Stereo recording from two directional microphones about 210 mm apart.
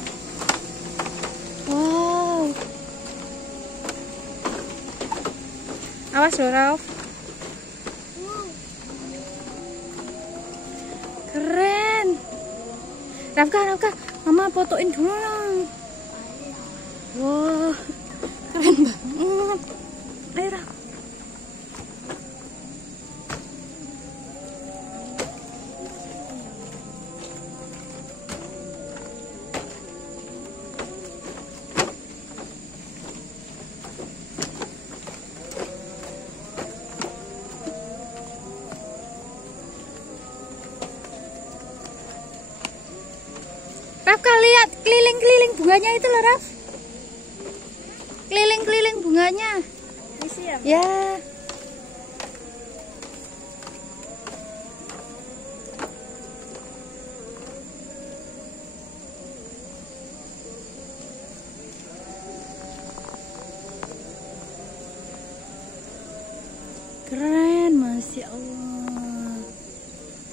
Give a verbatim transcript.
Wow. Awas loh, Rauf. Keren. Rafka, Rafka, Mama fotoin dulu dong. Wow, keren banget. Ayo, Raf. Rafka, lihat keliling-keliling bunganya itu loh, Raf. Keliling-keliling bunganya. Isi ya? Ya. Keren, Masya Allah.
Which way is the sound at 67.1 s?
Centre (ahead or behind).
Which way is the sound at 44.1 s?
5° right (ahead or behind).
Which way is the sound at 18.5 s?
20° right (ahead or behind).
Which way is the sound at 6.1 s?
10° right (ahead or behind).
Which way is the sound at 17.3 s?
5° right (ahead or behind).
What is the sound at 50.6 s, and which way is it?
Speech, centre (ahead or behind).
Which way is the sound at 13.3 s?
5° right (ahead or behind).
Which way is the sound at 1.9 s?
5° right (ahead or behind).